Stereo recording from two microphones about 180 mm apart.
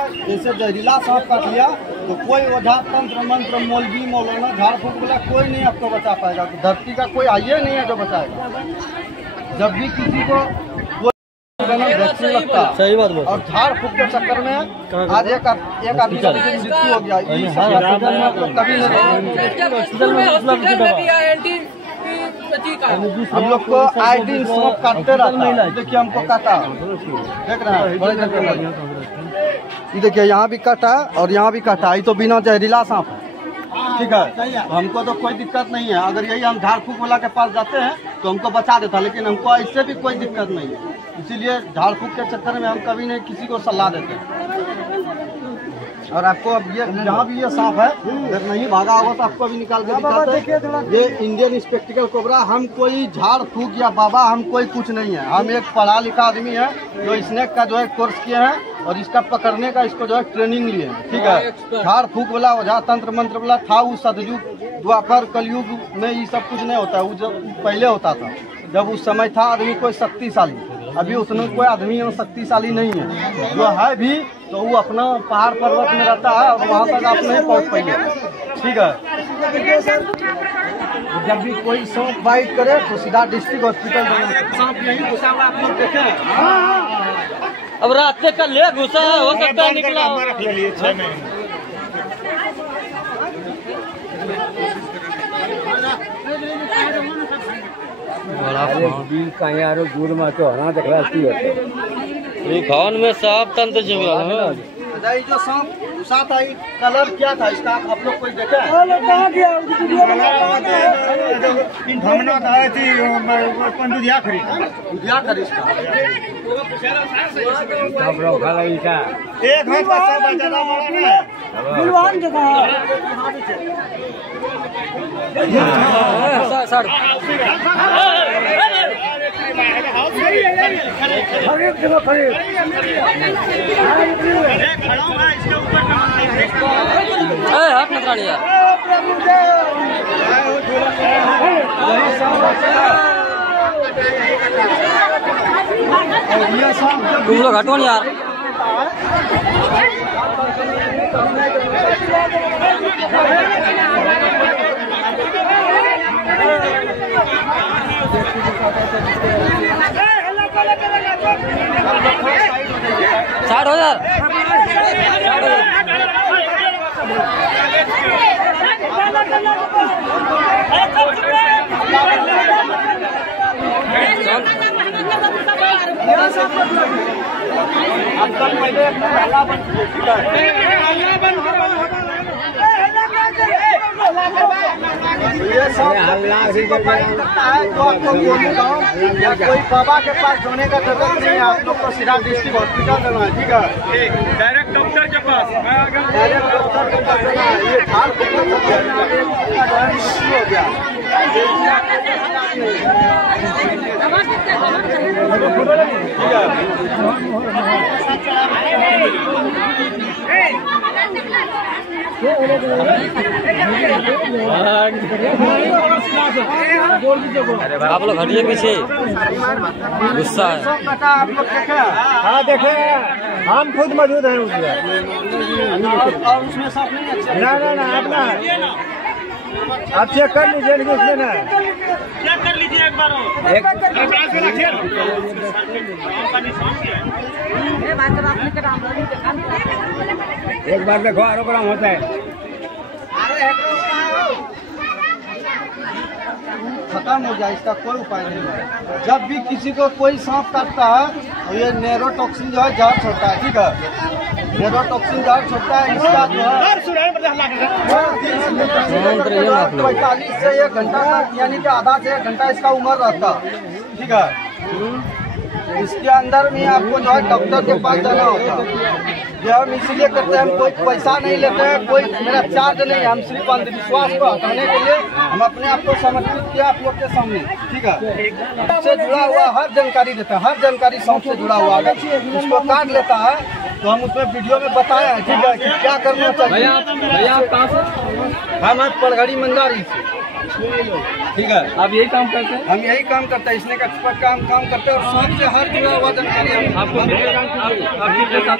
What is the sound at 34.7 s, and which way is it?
A man's voice, 10° right (ahead or behind).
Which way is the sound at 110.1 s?
65° left (ahead or behind).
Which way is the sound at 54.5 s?
Centre (ahead or behind).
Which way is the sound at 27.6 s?
5° right (ahead or behind).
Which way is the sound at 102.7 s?
35° left (ahead or behind).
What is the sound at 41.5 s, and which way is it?
A man's voice, centre (ahead or behind).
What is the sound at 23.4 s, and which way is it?
A man's voice, 5° right (ahead or behind).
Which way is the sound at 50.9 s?
50° right (ahead or behind).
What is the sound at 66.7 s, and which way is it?
Speech, 5° right (ahead or behind).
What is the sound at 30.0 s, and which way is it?
Speech, 20° right (ahead or behind).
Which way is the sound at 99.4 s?
30° right (ahead or behind).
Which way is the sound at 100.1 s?
45° right (ahead or behind).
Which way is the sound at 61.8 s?
5° right (ahead or behind).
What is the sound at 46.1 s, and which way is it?
A man's voice, 15° right (ahead or behind).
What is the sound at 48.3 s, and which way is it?
A man's voice, 30° right (ahead or behind).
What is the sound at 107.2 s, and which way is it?
Speech, 5° left (ahead or behind).